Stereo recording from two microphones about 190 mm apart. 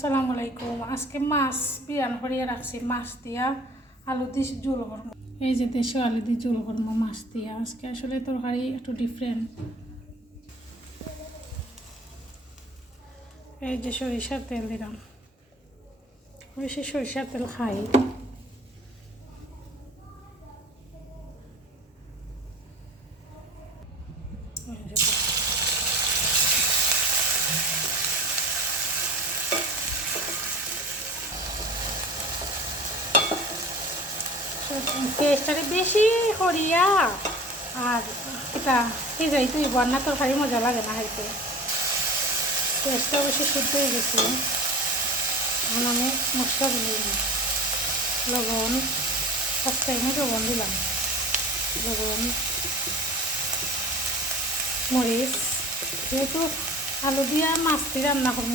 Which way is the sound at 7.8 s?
30° left (ahead or behind).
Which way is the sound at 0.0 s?
10° left (ahead or behind).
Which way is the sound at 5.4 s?
30° left (ahead or behind).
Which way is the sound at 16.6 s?
5° left (ahead or behind).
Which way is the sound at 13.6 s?
5° left (ahead or behind).